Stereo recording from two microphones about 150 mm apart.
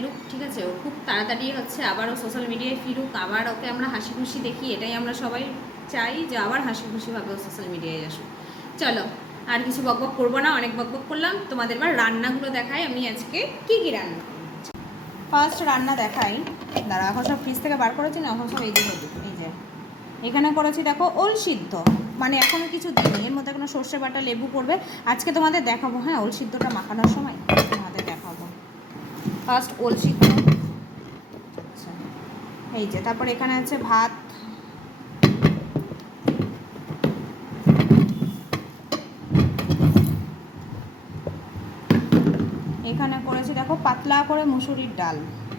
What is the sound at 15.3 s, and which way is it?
Speech, 30° left (ahead or behind).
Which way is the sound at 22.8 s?
20° left (ahead or behind).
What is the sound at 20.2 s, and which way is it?
Speech, 30° left (ahead or behind).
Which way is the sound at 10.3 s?
5° right (ahead or behind).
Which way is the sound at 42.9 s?
25° left (ahead or behind).